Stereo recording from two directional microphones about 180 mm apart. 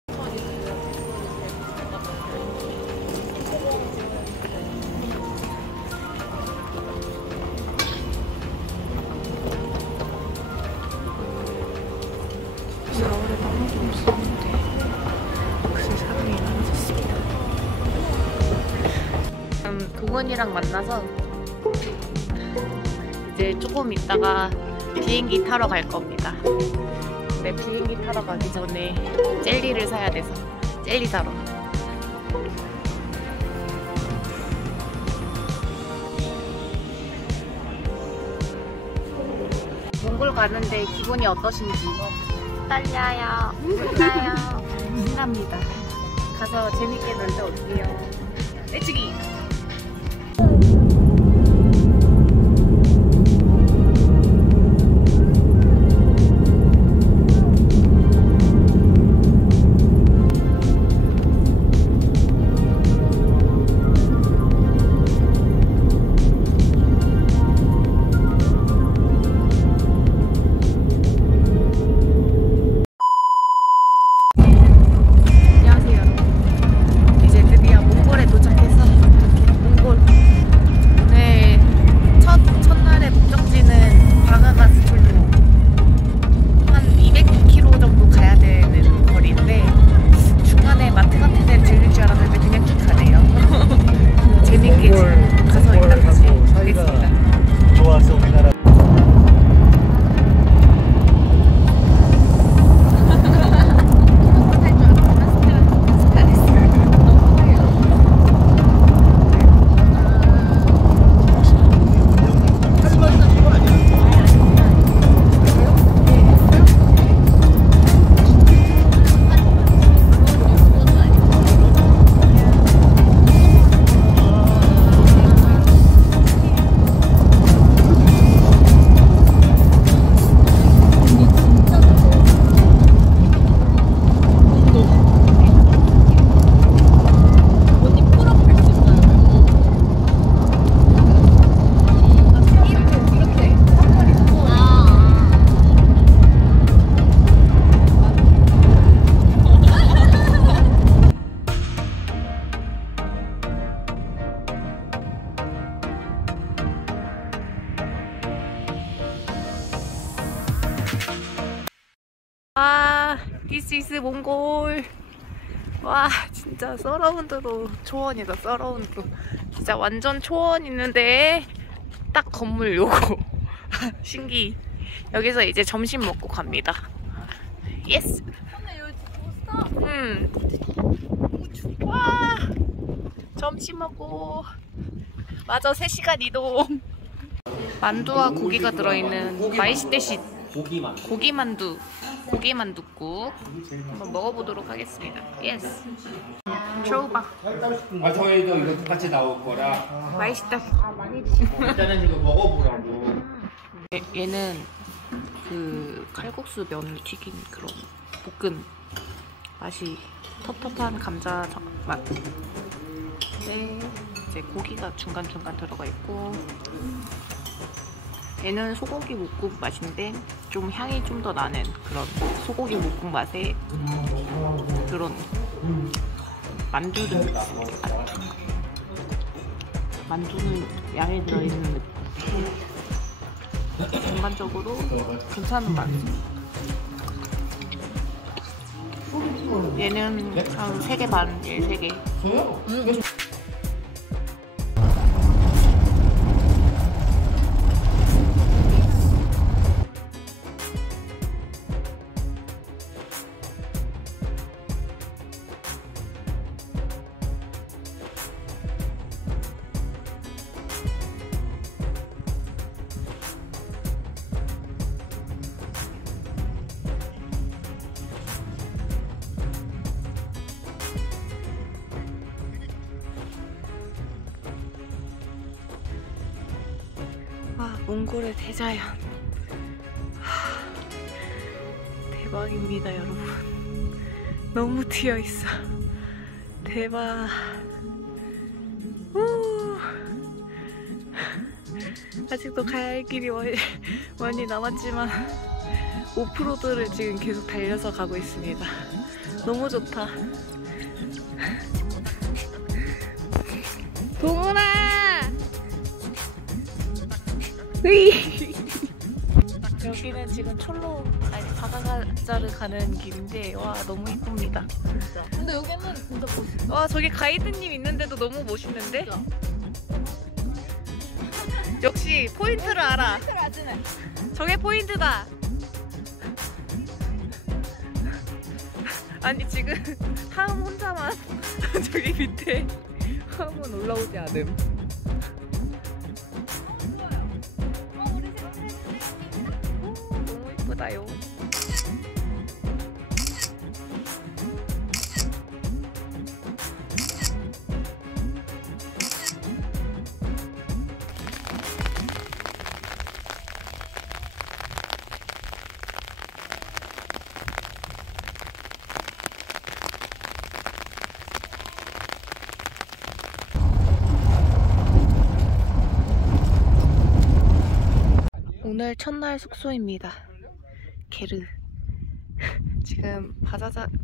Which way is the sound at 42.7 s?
Centre (ahead or behind).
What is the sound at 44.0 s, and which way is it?
Speech, 20° right (ahead or behind).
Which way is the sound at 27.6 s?
15° right (ahead or behind).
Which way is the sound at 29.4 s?
5° right (ahead or behind).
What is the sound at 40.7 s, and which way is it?
Speech, 15° left (ahead or behind).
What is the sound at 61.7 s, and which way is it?
Music, centre (ahead or behind).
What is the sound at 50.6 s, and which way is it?
Music, centre (ahead or behind).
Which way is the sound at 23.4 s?
Centre (ahead or behind).